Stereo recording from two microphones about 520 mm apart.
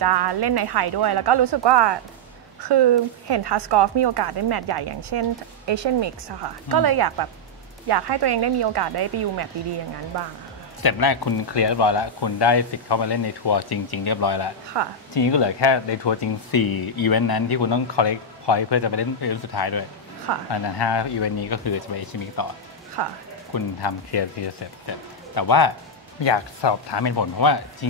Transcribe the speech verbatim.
จะเล่นในไทยด้วยแล้วก็รู้สึกว่าคือเห็นทัสกอล์ฟมีโอกาสได้แมตช์ใหญ่อย่างเช่นเอเชียนมิกซ์ค่ะก็เลยอยากแบบอยากให้ตัวเองได้มีโอกาสได้ไปอยู่แมตช์ดีๆอย่างนั้นบ้างสเต็ปแรกคุณเคลียร์เรียบร้อยแล้วคุณได้สิทธิ์เข้ามาเล่นในทัวร์จริงๆเรียบร้อยแล้วทีนี้ก็เหลือแค่ในทัวร์จริงสี่อีเวนต์นั้นที่คุณต้อง collect point เพื่อจะไปเล่นอีเวนต์สุดท้ายด้วยอันนั้นห้าอีเวนต์นี้ก็คือจะไปเอเชียนมิกซ์ต่อคุณทำเคลียร์ทีละสเต็ปแต่ว่าอยากสอบถามเป็นผลเพราะว่าจริง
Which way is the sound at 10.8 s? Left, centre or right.
Left.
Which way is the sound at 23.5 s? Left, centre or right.
Left.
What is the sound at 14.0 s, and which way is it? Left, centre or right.
Speech, left.